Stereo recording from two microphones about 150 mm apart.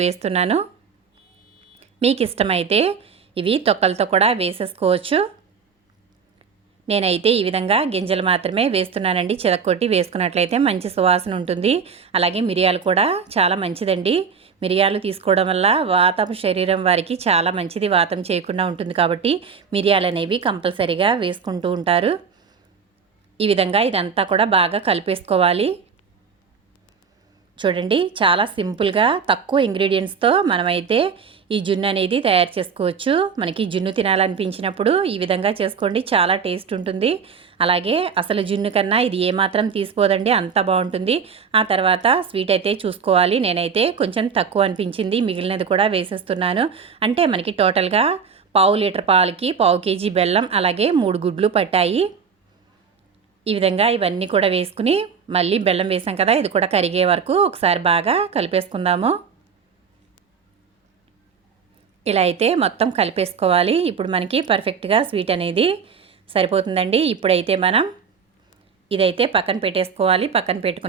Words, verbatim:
వేస్తున్నాను. మీకు ఇష్టమైతే ఇవి తొక్కలతో కూడా వేసేసుకోవచ్చు. నేనైతే ఈ విధంగా గింజలు మాత్రమే వేస్తున్నానండి. చితక్కొట్టి వేసుకున్నట్లయితే మంచి సువాసన ఉంటుంది. అలాగే మిరియాలు కూడా చాలా మంచిదండి. మిరియాలు తీసుకోవడం వల్ల వాతం శరీరం వారికి చాలా మంచిది, వాతం చేయకుండా ఉంటుంది. కాబట్టి మిరియాలు అనేవి కంపల్సరీగా వేసుకుంటూ ఉంటారు. ఈ విధంగా ఇదంతా కూడా బాగా కలిపేసుకోవాలి. చూడండి, చాలా సింపుల్గా తక్కువ ఇంగ్రీడియంట్స్తో మనమైతే ఈ జున్ను అనేది తయారు చేసుకోవచ్చు. మనకి జున్ను తినాలనిపించినప్పుడు ఈ విధంగా చేసుకోండి, చాలా టేస్ట్ ఉంటుంది. అలాగే అసలు జున్ను కన్నా ఇది ఏమాత్రం తీసిపోదండి, అంత బాగుంటుంది. ఆ తర్వాత స్వీట్ అయితే చూసుకోవాలి. నేనైతే కొంచెం తక్కువ అనిపించింది, మిగిలినది కూడా వేసేస్తున్నాను. అంటే మనకి టోటల్గా పావు లీటర్ పాలకి పావు కేజీ బెల్లం అలాగే మూడు గుడ్లు పట్టాయి. ఈ విధంగా ఇవన్నీ కూడా వేసుకుని మళ్ళీ బెల్లం వేసాం కదా, ఇది కూడా కరిగే వరకు ఒకసారి బాగా కలిపేసుకుందాము. ఇలా అయితే మొత్తం కలిపేసుకోవాలి. ఇప్పుడు మనకి పర్ఫెక్ట్గా స్వీట్ అనేది సరిపోతుందండి. ఇప్పుడైతే మనం ఇదైతే పక్కన పెట్టేసుకోవాలి. పక్కన పెట్టుకుని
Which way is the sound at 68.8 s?
40° right (ahead or behind).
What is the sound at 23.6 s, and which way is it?
A woman's voice, 40° right (ahead or behind).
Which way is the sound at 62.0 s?
45° right (ahead or behind).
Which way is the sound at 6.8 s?
40° right (ahead or behind).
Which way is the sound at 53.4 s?
40° right (ahead or behind).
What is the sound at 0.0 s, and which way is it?
Speech, 45° right (ahead or behind).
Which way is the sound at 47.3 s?
40° right (ahead or behind).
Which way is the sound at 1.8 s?
45° right (ahead or behind).